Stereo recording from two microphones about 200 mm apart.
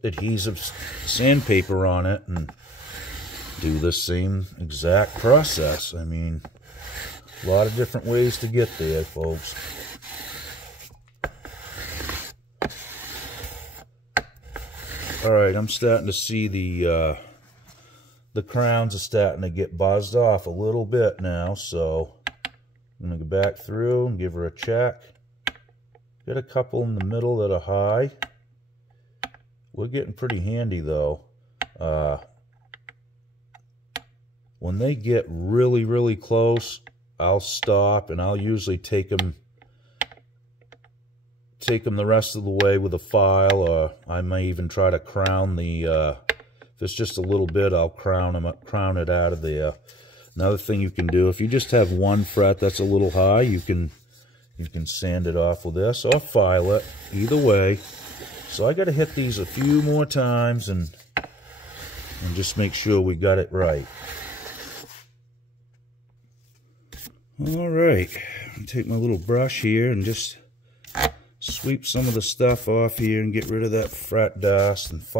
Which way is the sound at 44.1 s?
25° left (ahead or behind).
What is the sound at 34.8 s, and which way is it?
Speech, 25° left (ahead or behind).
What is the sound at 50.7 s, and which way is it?
Rub, 35° left (ahead or behind).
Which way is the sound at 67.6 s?
45° left (ahead or behind).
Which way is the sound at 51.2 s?
25° left (ahead or behind).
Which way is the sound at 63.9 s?
10° right (ahead or behind).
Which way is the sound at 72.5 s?
40° left (ahead or behind).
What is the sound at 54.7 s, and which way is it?
Speech, 15° left (ahead or behind).